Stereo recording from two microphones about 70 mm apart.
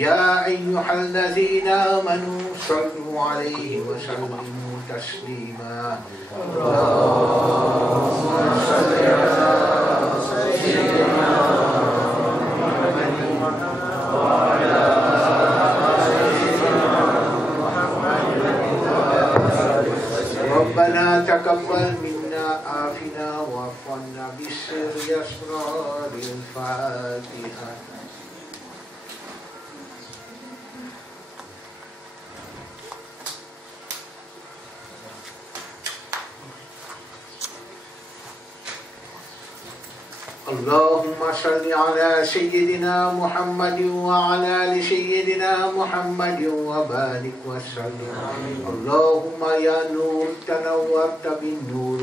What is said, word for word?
يا أيها الذين آمنوا صلوا عليه وسلموا تسليما اللهم صل على سيدنا محمد وعلى سيدنا محمد ربنا تقبل منا آفنا واعف عنا بسر أسرار الفاتحة. اللهم صل على سيدنا محمد وعلى آل سيدنا محمد وبارك وسلم. اللهم يا نور تنورت بالنور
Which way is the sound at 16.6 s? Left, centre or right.
Centre.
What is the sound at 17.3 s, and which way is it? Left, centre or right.
Vehicle, centre.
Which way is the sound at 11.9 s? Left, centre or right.
Centre.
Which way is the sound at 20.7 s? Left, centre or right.
Left.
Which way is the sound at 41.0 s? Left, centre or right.
Centre.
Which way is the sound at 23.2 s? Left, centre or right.
Centre.